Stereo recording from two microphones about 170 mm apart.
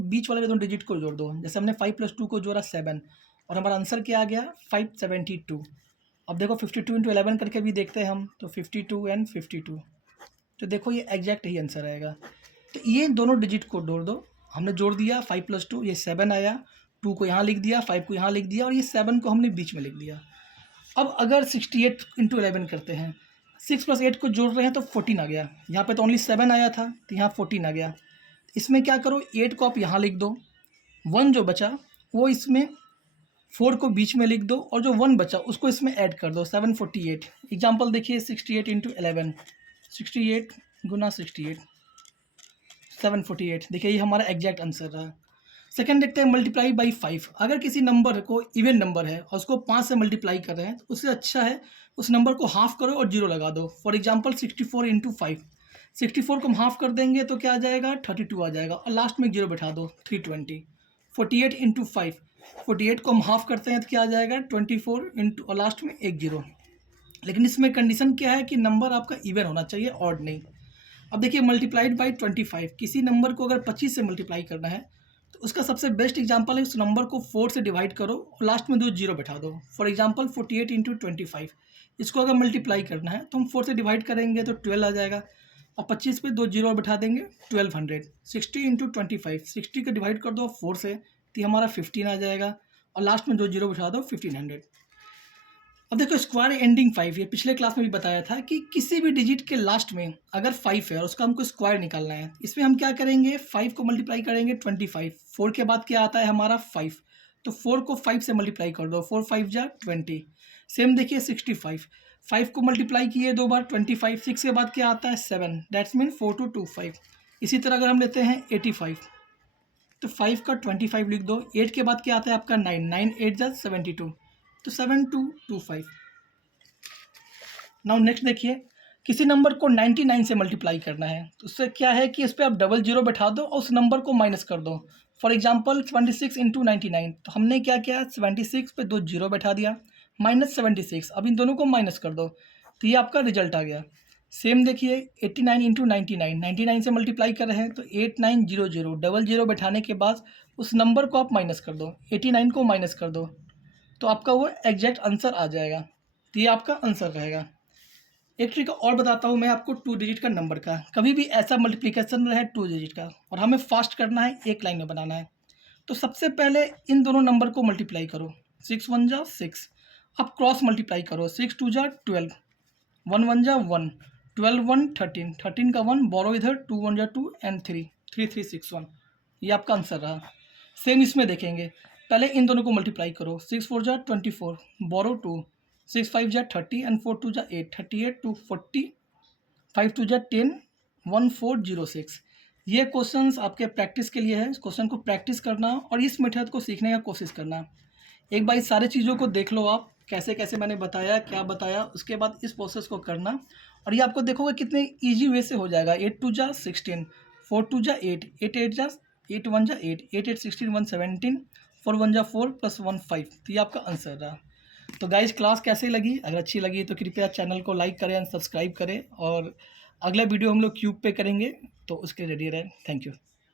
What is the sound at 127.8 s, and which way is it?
Speech, 45° right (ahead or behind).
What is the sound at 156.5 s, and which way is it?
Speech, 35° right (ahead or behind).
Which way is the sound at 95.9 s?
55° right (ahead or behind).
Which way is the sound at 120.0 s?
50° right (ahead or behind).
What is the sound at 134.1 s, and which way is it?
Speech, 30° right (ahead or behind).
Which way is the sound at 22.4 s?
55° right (ahead or behind).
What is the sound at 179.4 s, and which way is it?
Speech, 35° right (ahead or behind).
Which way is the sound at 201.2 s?
30° right (ahead or behind).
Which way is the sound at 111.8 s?
55° right (ahead or behind).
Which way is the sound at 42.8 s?
40° right (ahead or behind).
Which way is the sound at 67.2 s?
55° right (ahead or behind).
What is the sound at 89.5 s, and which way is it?
Speech, 60° right (ahead or behind).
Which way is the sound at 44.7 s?
55° right (ahead or behind).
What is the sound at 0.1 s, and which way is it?
Speech, 50° right (ahead or behind).